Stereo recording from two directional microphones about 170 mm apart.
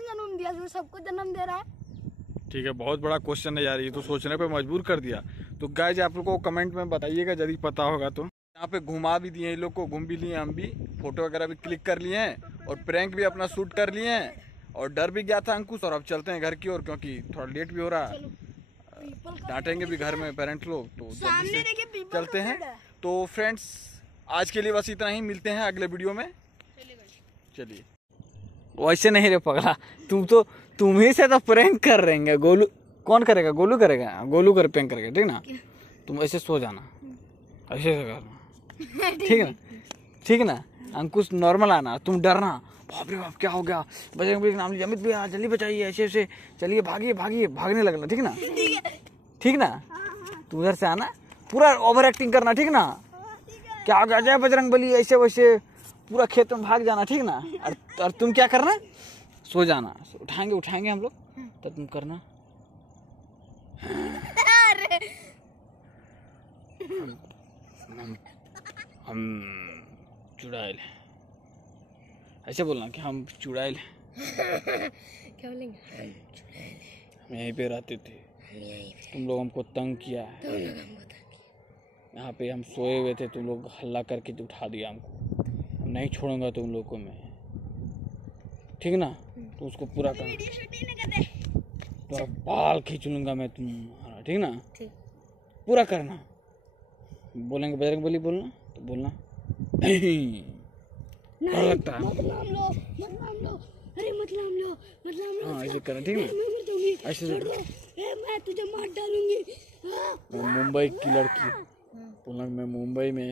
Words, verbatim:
जन्म दिया, जो सबको जन्म दे रहा है। ठीक है, बहुत बड़ा क्वेश्चन है यार, ये तो सोचने पे मजबूर कर दिया। तो गाइस आप लोग को कमेंट में बताइएगा यदि पता होगा तो। यहाँ पे घुमा भी दिए, इन लोग को घूम भी लिए, हम भी फोटो वगैरह भी क्लिक कर लिए हैं और प्रैंक भी अपना शूट कर लिए हैं और डर भी गया था अंकुश। और अब चलते हैं घर की ओर, क्योंकि थोड़ा लेट भी हो रहा है, डांटेंगे भी घर में पेरेंट्स लोग, तो जल्दी से चलते हैं। तो फ्रेंड्स आज के लिए बस इतना ही, मिलते हैं अगले वीडियो में। चलिए, वैसे नहीं रे पगला, तुम तो तुम ही से तो प्रैंक कर रहे हैं। गोलू कौन करेगा? गोलू करेगा, गोलू कर प्रैंक करेगा, ठीक ना? तुम ऐसे सो जाना, ऐसे करना, ठीक है ना? ठीक ना? अंकुश नॉर्मल आना, तुम डरना, बाप रे बाप क्या हो गया, बजरंग नाम लिया, अमित भैया जल्दी बचाइए, ऐसे ऐसे चलिए, भागिए भागिए, भागने लगना, ठीक ना? ठीक ना? तुम उधर से आना, पूरा ओवर एक्टिंग करना, ठीक ना? क्या हो गया जय बजरंग बली, ऐसे वैसे पूरा खेत में भाग जाना, ठीक ना? और, और तुम क्या करना? सो जाना, उठाएंगे उठाएंगे हम लोग, तो तुम करना हम, हम चुड़ैल, ऐसे बोलना कि हम चुड़ैल क्या बोलेंगे? हम यहीं पे रहते थे, तुम लोग हमको तंग किया है, यहाँ पे हम सोए हुए थे, तुम लोग हल्ला करके उठा दिया हमको, हम नहीं छोड़ूंगा तुम लोग को मैं, ठीक ना? तो उसको पूरा कर, पूरा बाल खींच लूंगा मैं तुम्हारा, ठीक ना? पूरा करना, बोलेंगे बजरंग बली बोलना, तो बोलना नहीं लगता है, अरे मतलब लो, मतलब हाँ ऐसे करना, ठीक है? ऐसे मैं तुझे मार डालूंगी। मुंबई की लड़की बोलना, मैं मुंबई में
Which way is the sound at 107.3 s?
55° right (ahead or behind).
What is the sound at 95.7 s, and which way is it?
Speech, 5° right (ahead or behind).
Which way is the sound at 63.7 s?
30° right (ahead or behind).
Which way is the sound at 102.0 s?
70° right (ahead or behind).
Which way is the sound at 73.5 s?
15° right (ahead or behind).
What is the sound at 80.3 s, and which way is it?
Speech, 70° right (ahead or behind).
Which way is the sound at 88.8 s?
5° right (ahead or behind).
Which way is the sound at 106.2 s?
55° right (ahead or behind).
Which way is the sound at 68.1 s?
65° right (ahead or behind).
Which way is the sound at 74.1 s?
75° right (ahead or behind).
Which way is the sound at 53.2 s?
35° right (ahead or behind).